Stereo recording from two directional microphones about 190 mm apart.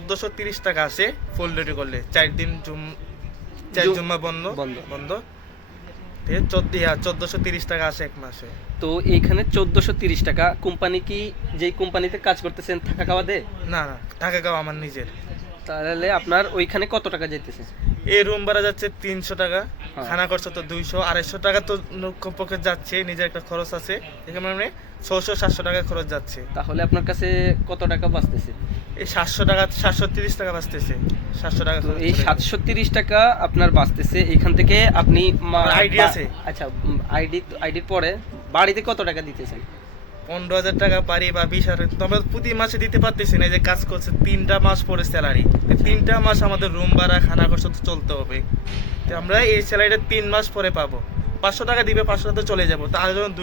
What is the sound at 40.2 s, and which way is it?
Speech, 20° left (ahead or behind).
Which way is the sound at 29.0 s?
20° left (ahead or behind).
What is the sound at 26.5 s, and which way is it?
Speech, 5° right (ahead or behind).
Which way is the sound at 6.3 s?
20° left (ahead or behind).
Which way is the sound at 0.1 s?
20° left (ahead or behind).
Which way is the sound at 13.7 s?
15° left (ahead or behind).